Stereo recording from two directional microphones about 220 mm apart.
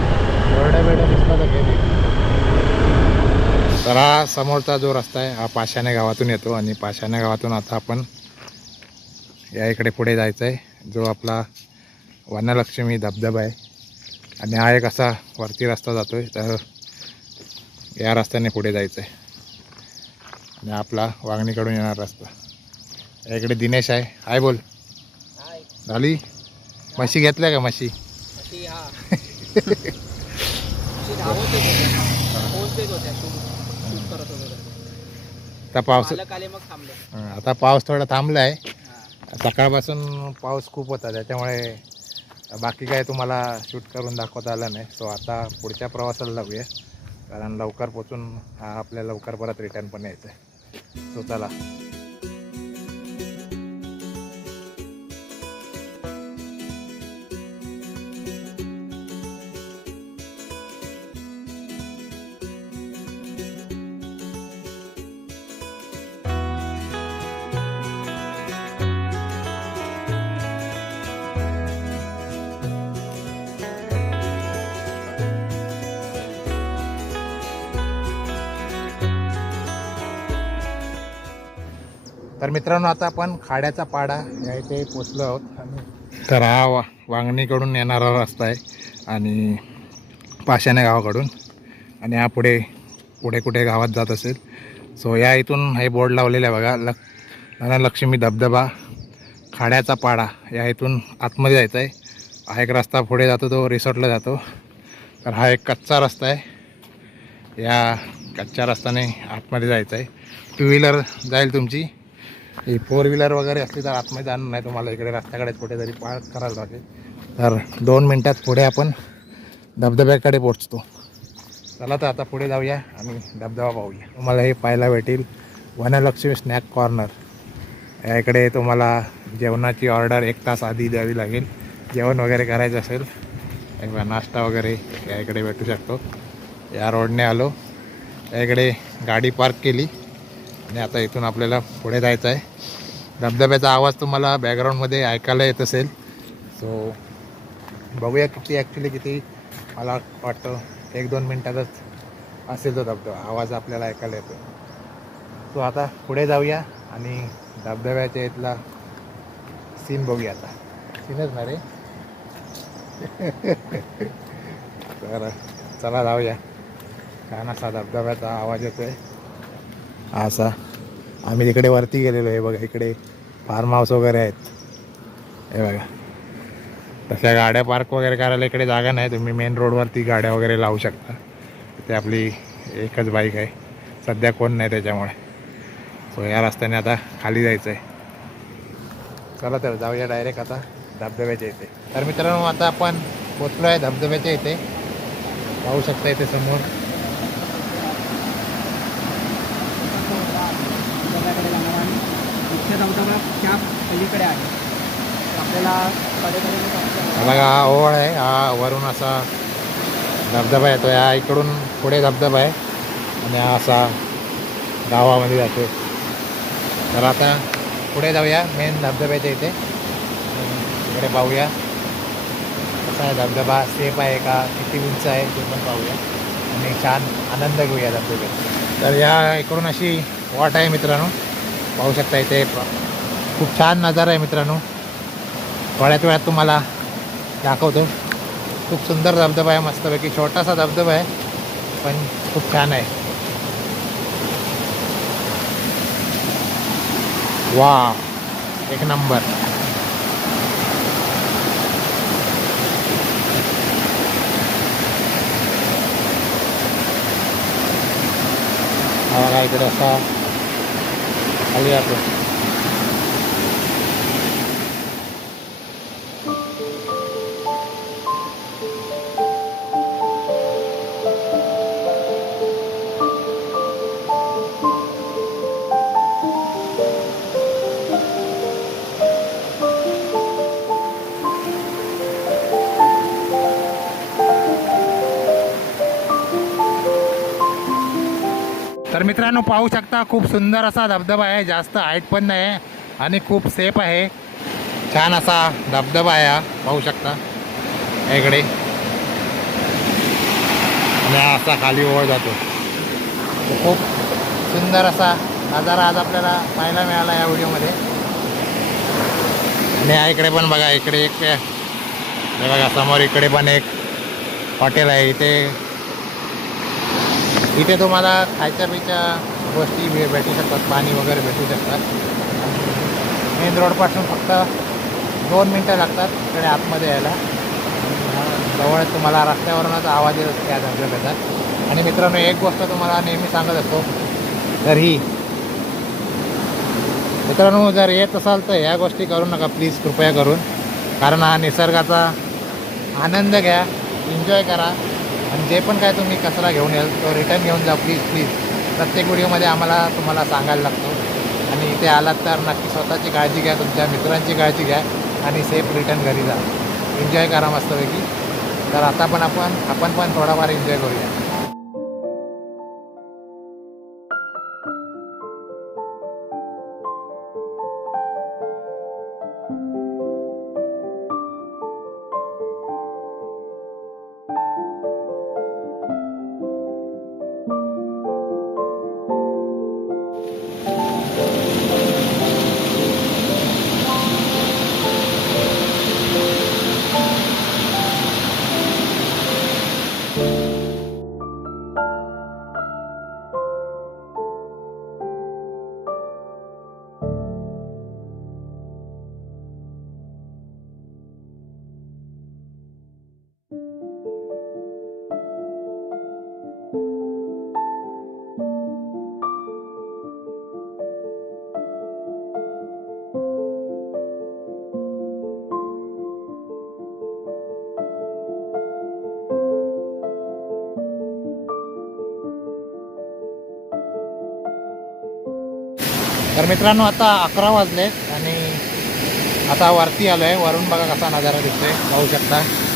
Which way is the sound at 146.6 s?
40° right (ahead or behind).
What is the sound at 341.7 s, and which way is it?
Speech, 10° left (ahead or behind).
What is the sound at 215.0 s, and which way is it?
Speech, 5° left (ahead or behind).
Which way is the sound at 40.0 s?
10° right (ahead or behind).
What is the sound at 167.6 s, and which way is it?
Speech, 10° right (ahead or behind).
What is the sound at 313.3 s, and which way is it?
Speech, 20° left (ahead or behind).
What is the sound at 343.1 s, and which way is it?
Speech, centre (ahead or behind).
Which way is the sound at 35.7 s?
5° right (ahead or behind).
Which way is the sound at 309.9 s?
10° left (ahead or behind).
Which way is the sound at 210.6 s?
10° left (ahead or behind).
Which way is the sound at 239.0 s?
Centre (ahead or behind).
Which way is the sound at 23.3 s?
5° left (ahead or behind).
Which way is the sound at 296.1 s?
5° left (ahead or behind).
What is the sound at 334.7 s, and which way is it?
Speech, 10° left (ahead or behind).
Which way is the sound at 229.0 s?
10° left (ahead or behind).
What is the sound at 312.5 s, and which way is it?
Speech, 5° left (ahead or behind).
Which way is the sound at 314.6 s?
25° left (ahead or behind).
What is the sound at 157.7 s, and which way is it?
Speech, 10° right (ahead or behind).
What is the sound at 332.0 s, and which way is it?
Speech, centre (ahead or behind).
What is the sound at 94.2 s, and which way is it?
Speech, centre (ahead or behind).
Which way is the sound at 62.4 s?
Centre (ahead or behind).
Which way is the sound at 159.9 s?
10° right (ahead or behind).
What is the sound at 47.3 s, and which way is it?
Speech, 5° right (ahead or behind).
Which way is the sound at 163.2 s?
10° right (ahead or behind).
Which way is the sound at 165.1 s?
15° right (ahead or behind).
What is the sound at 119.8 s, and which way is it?
Speech, 25° left (ahead or behind).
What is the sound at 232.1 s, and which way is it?
A man's voice, 5° left (ahead or behind).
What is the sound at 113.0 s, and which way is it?
Speech, 10° right (ahead or behind).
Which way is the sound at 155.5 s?
10° right (ahead or behind).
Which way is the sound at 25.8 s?
5° left (ahead or behind).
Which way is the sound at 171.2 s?
20° left (ahead or behind).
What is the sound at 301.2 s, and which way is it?
Speech, 10° left (ahead or behind).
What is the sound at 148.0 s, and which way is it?
Speech, 10° right (ahead or behind).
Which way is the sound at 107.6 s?
5° left (ahead or behind).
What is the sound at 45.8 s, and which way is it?
Speech, 10° right (ahead or behind).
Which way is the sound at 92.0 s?
5° right (ahead or behind).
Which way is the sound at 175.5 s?
15° left (ahead or behind).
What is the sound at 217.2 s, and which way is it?
Speech, 45° right (ahead or behind).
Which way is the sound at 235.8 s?
5° left (ahead or behind).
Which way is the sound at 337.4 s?
5° left (ahead or behind).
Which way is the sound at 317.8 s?
5° right (ahead or behind).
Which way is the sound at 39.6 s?
50° right (ahead or behind).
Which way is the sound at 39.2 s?
35° right (ahead or behind).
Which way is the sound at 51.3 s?
Centre (ahead or behind).